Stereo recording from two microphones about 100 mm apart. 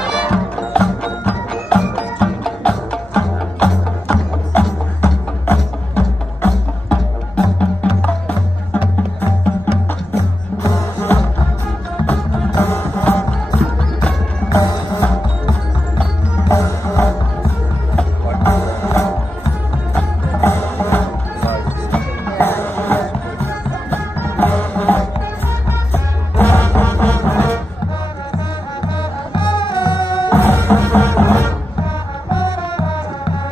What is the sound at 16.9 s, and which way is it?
Music, 25° left (ahead or behind).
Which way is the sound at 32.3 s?
55° left (ahead or behind).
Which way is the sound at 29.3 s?
55° left (ahead or behind).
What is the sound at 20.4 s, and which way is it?
Music, 20° left (ahead or behind).